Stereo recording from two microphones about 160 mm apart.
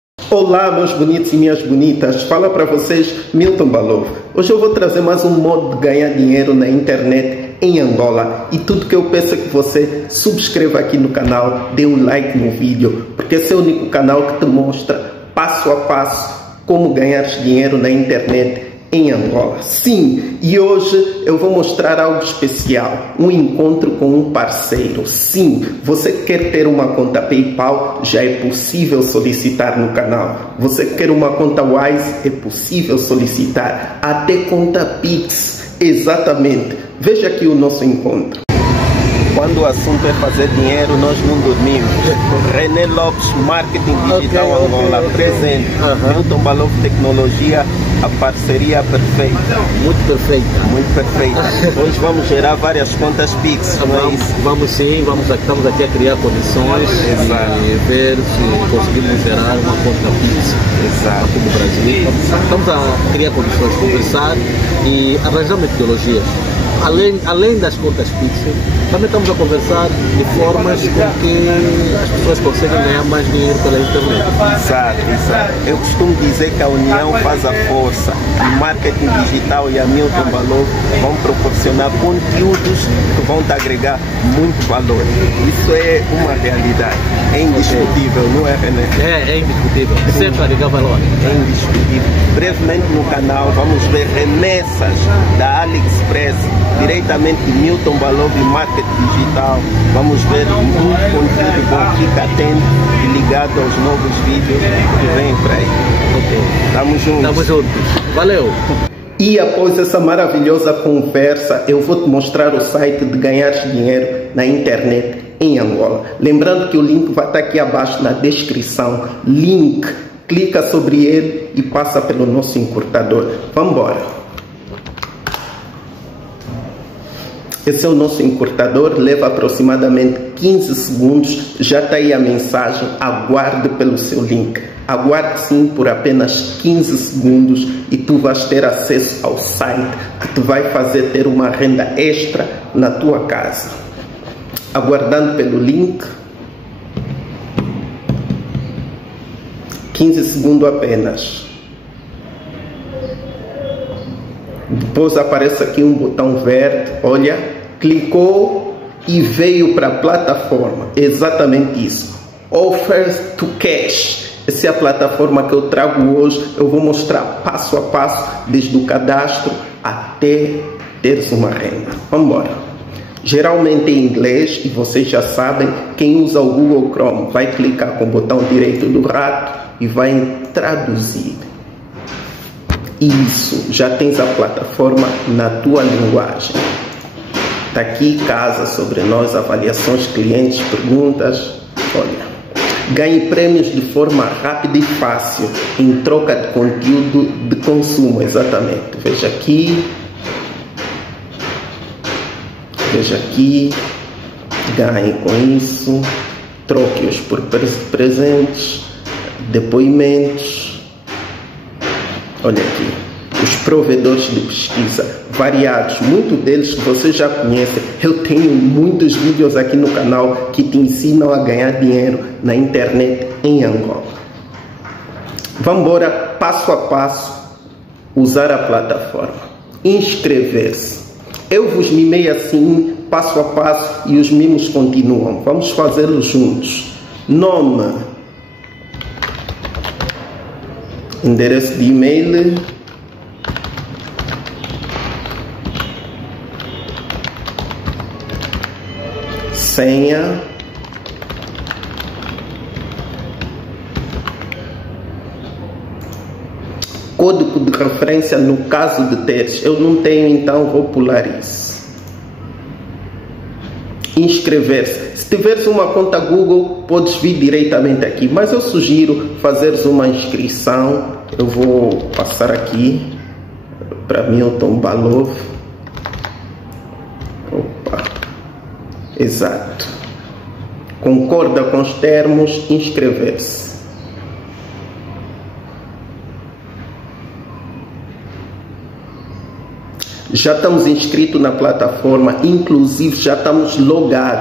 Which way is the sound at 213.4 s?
10° right (ahead or behind).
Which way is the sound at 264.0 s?
10° right (ahead or behind).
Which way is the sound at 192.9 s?
10° right (ahead or behind).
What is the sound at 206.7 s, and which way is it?
A man's voice, 10° right (ahead or behind).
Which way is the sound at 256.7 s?
10° right (ahead or behind).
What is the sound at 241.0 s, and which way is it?
A man's voice, 15° right (ahead or behind).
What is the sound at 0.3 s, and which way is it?
A man's voice, 15° right (ahead or behind).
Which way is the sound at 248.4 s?
25° left (ahead or behind).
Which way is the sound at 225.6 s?
10° right (ahead or behind).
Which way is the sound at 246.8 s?
30° left (ahead or behind).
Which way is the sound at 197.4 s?
10° right (ahead or behind).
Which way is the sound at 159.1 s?
10° right (ahead or behind).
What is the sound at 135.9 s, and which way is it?
A man's voice, 10° right (ahead or behind).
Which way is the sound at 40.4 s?
10° left (ahead or behind).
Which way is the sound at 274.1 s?
10° right (ahead or behind).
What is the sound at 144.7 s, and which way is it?
A man's voice, 10° right (ahead or behind).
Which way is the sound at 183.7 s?
10° right (ahead or behind).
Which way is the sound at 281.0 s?
10° right (ahead or behind).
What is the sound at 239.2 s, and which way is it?
Tap, 30° left (ahead or behind).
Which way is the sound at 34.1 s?
10° right (ahead or behind).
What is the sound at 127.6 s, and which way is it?
A man's voice, 10° right (ahead or behind).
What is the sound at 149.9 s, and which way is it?
A man's voice, 10° right (ahead or behind).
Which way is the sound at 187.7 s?
15° right (ahead or behind).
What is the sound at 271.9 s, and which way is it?
Speech, 10° right (ahead or behind).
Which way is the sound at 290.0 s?
10° right (ahead or behind).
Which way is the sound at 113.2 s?
10° right (ahead or behind).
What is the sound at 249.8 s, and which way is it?
A man's voice, 15° right (ahead or behind).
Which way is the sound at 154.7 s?
10° right (ahead or behind).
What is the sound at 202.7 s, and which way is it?
Speech, 15° right (ahead or behind).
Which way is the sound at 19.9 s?
10° right (ahead or behind).